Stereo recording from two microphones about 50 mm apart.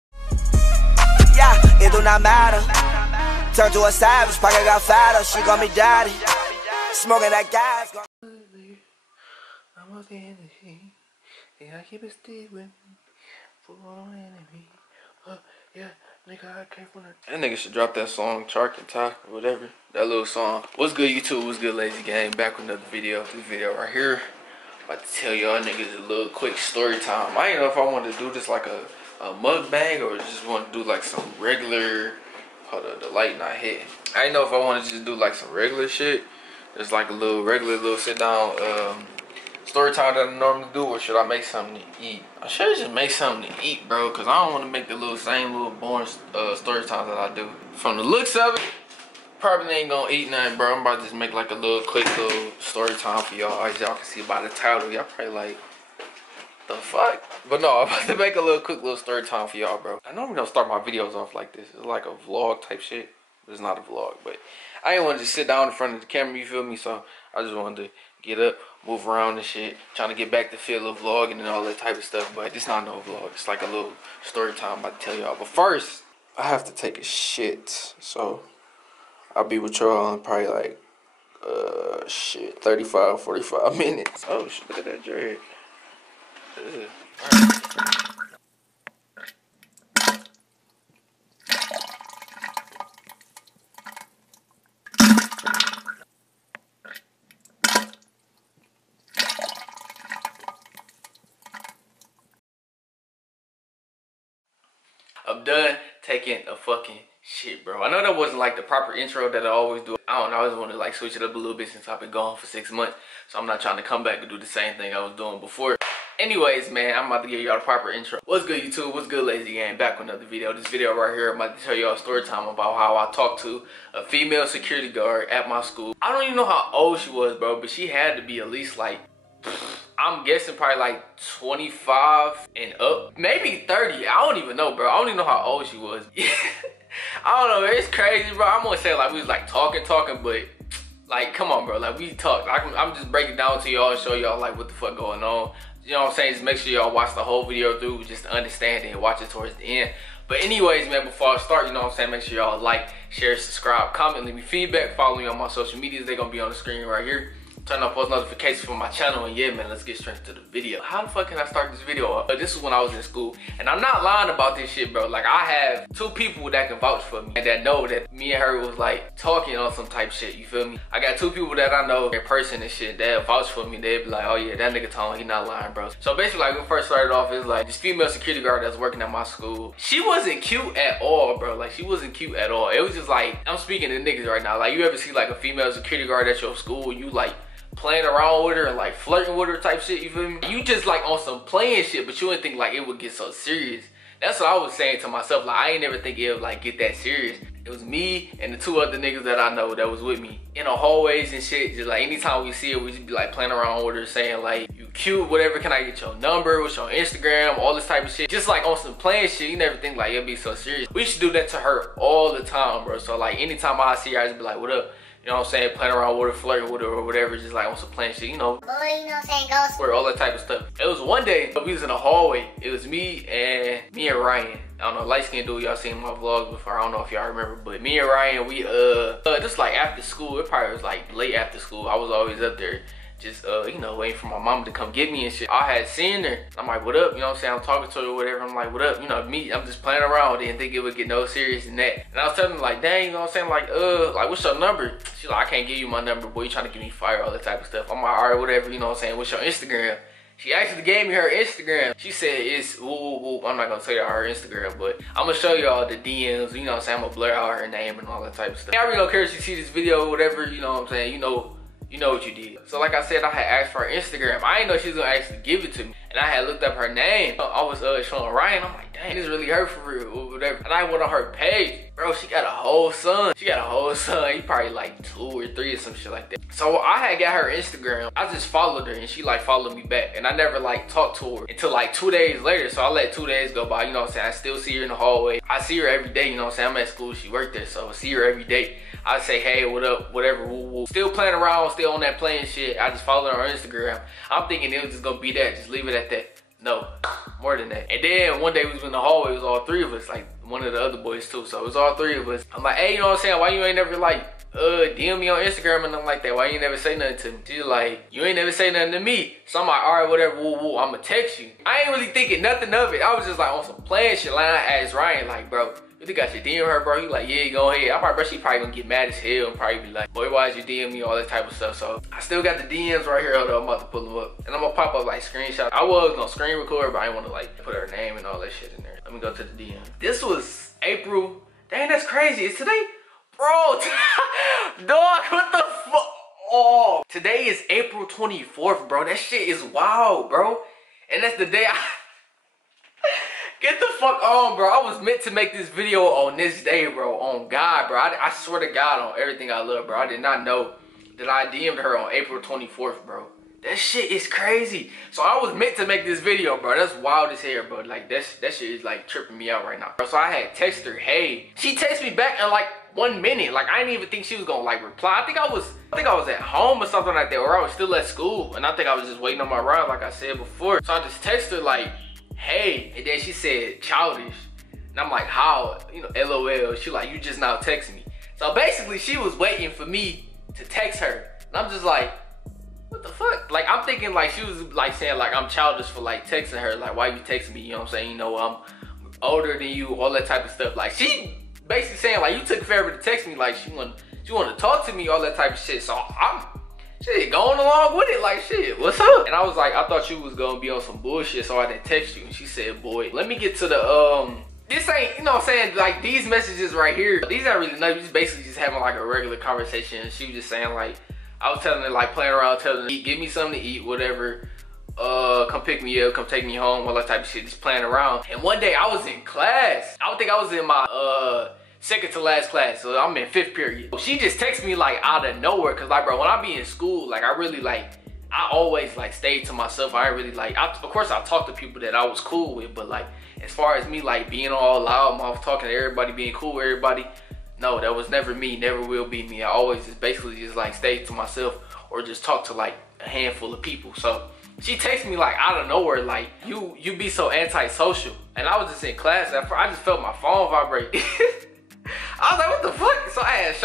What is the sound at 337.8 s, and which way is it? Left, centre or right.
Speech, centre.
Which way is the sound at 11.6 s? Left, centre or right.
Centre.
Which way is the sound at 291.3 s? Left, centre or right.
Centre.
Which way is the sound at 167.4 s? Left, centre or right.
Centre.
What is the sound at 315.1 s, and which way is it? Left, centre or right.
Speech, centre.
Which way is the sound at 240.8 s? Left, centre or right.
Centre.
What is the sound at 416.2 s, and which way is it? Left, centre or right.
Speech, centre.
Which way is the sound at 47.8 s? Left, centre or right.
Centre.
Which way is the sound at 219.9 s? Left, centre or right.
Centre.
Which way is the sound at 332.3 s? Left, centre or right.
Left.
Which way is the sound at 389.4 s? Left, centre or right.
Centre.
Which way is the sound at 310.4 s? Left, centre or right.
Centre.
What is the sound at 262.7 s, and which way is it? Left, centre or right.
Speech, centre.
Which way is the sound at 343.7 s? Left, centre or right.
Centre.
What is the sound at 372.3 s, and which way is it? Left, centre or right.
Speech, centre.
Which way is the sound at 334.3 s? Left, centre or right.
Centre.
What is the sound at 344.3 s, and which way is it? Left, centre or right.
Speech, left.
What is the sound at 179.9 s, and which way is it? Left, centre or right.
Speech, centre.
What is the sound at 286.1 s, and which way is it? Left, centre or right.
Speech, centre.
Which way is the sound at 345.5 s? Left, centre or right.
Centre.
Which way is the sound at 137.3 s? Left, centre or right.
Centre.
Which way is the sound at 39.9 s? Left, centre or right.
Centre.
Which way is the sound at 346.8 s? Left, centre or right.
Centre.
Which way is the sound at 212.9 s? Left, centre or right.
Centre.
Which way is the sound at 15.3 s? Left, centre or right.
Centre.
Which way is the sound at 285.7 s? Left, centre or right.
Centre.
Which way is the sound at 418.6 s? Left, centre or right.
Left.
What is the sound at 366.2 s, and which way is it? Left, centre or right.
Speech, centre.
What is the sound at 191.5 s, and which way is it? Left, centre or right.
Speech, left.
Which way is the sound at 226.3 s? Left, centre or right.
Centre.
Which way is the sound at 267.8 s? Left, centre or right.
Left.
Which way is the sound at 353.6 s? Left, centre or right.
Centre.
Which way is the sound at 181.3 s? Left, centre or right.
Centre.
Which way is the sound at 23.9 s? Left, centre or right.
Centre.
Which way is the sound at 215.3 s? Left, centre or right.
Centre.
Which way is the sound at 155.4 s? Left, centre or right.
Left.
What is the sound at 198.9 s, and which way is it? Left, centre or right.
A man's voice, centre.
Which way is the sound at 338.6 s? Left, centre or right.
Centre.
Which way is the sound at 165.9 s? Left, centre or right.
Centre.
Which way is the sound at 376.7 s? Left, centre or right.
Centre.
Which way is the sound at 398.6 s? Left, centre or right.
Centre.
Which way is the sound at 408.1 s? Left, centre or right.
Left.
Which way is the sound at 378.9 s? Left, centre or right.
Left.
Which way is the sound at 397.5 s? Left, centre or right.
Centre.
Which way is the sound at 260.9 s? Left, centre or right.
Centre.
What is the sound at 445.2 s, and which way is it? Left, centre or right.
Speech, centre.